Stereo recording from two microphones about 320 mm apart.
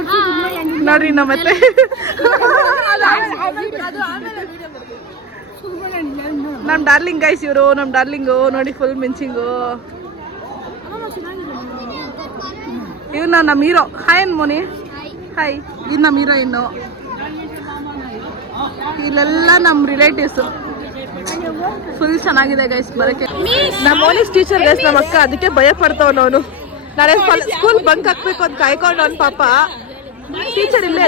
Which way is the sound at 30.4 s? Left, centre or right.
Centre.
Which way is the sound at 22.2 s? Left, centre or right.
Centre.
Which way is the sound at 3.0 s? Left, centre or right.
Centre.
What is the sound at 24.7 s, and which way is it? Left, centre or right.
Speech, left.